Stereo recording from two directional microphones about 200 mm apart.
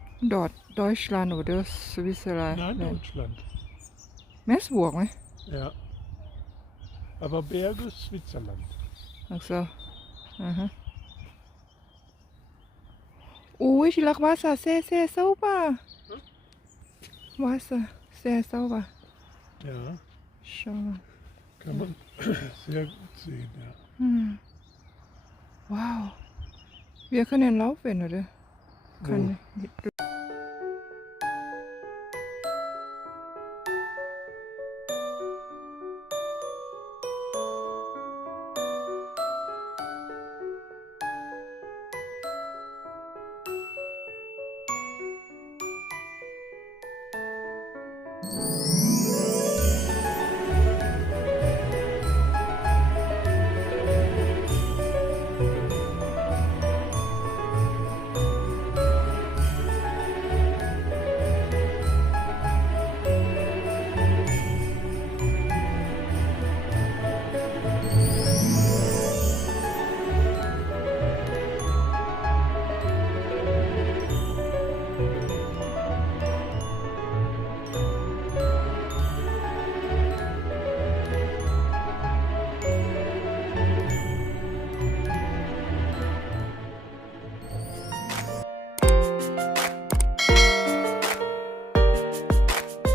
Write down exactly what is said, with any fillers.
Dort Deutschland oder Switzerland? Nein, Deutschland. Meersburg, ne? Ja. Aber Berge Switzerland. Ach so. Aha. Oh, ich lag Wasser sehr, sehr sauber. Hm? Wasser sehr sauber. Ja. Schau mal. Kann man sehr gut sehen, ja. Hm. Wow. Wir können laufen, oder? Kann oh.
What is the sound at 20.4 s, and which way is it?
Speech, centre (ahead or behind).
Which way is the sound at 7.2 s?
25° left (ahead or behind).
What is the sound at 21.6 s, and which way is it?
Speech, 45° left (ahead or behind).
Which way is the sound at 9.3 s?
5° right (ahead or behind).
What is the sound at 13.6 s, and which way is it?
Speech, centre (ahead or behind).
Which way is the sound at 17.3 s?
Centre (ahead or behind).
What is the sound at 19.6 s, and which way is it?
Speech, 50° left (ahead or behind).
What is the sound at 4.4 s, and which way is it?
Speech, 5° right (ahead or behind).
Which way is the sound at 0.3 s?
5° right (ahead or behind).